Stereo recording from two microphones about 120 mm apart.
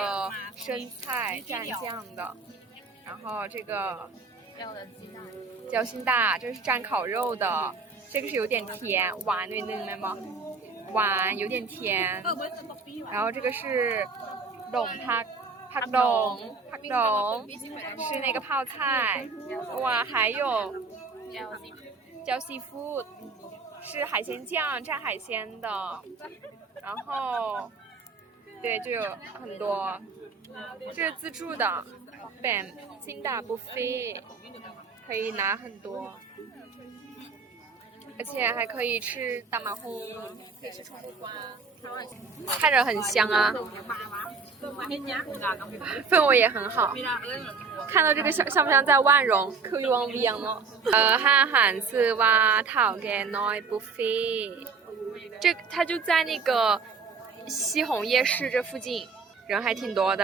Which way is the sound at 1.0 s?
25° right (ahead or behind).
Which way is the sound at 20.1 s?
15° right (ahead or behind).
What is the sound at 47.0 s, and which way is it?
Speech, 10° left (ahead or behind).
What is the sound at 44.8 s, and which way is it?
A woman's voice, centre (ahead or behind).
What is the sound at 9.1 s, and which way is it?
A woman's voice, 10° right (ahead or behind).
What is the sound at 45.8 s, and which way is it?
A woman's voice, 10° right (ahead or behind).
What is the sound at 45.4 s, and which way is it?
Speech, 15° left (ahead or behind).